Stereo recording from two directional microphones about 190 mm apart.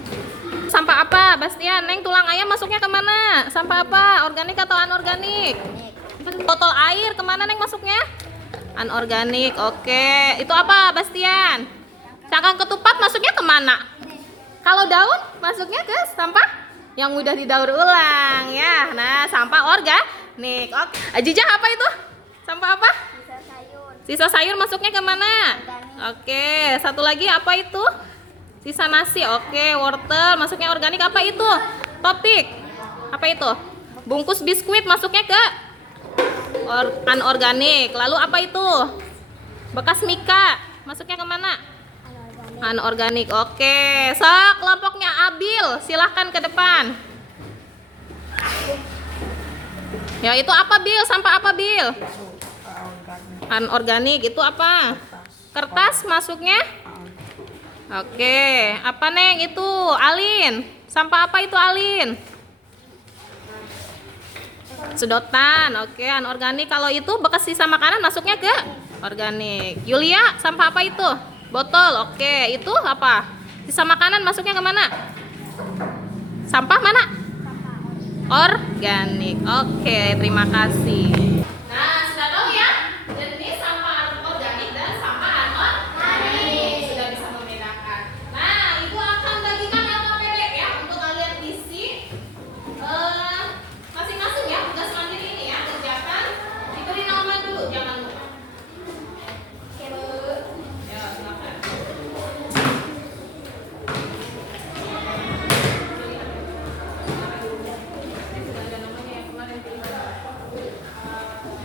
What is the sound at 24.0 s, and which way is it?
A woman's voice, 5° left (ahead or behind).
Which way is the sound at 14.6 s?
20° right (ahead or behind).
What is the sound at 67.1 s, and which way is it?
A woman's voice, 5° left (ahead or behind).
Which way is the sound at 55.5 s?
5° left (ahead or behind).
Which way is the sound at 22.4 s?
10° left (ahead or behind).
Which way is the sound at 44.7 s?
Centre (ahead or behind).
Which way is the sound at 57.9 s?
Centre (ahead or behind).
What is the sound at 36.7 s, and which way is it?
A woman's voice, centre (ahead or behind).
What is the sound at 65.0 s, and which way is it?
A woman's voice, 15° left (ahead or behind).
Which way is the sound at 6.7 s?
10° left (ahead or behind).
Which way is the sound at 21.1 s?
5° right (ahead or behind).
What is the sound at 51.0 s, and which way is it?
A woman's voice, centre (ahead or behind).